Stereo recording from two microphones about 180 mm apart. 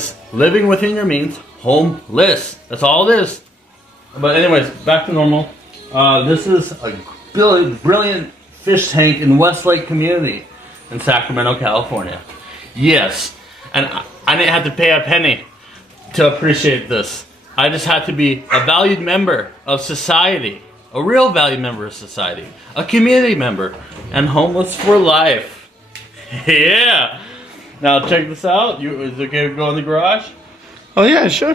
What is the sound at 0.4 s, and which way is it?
Speech, 5° left (ahead or behind).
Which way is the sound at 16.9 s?
5° right (ahead or behind).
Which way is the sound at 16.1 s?
Centre (ahead or behind).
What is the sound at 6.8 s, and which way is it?
Speech, 20° right (ahead or behind).